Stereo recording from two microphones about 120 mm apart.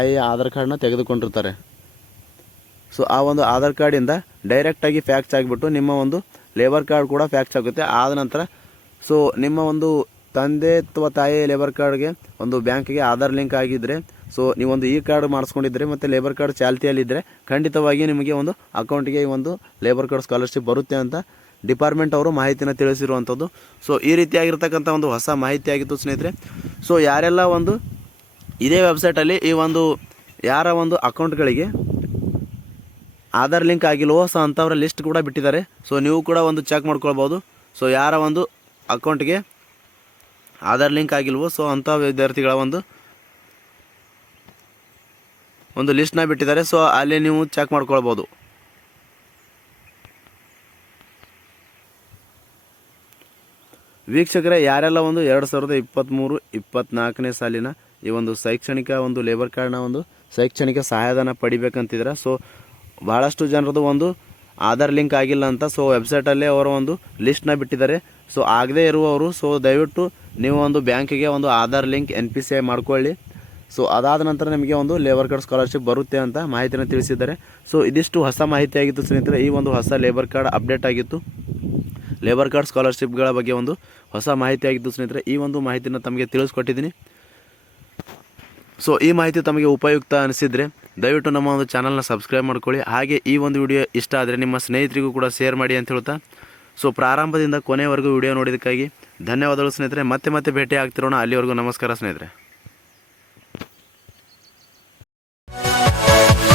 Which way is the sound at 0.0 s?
45° left (ahead or behind).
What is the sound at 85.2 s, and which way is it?
Speech, 15° left (ahead or behind).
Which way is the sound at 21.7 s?
25° left (ahead or behind).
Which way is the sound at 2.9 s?
25° left (ahead or behind).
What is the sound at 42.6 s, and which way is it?
Speech, 5° left (ahead or behind).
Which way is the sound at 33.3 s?
20° left (ahead or behind).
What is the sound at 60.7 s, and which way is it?
Speech, 20° left (ahead or behind).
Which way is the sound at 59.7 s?
40° left (ahead or behind).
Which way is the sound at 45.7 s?
Centre (ahead or behind).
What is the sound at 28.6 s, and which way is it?
Speech, 5° right (ahead or behind).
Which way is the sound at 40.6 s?
Centre (ahead or behind).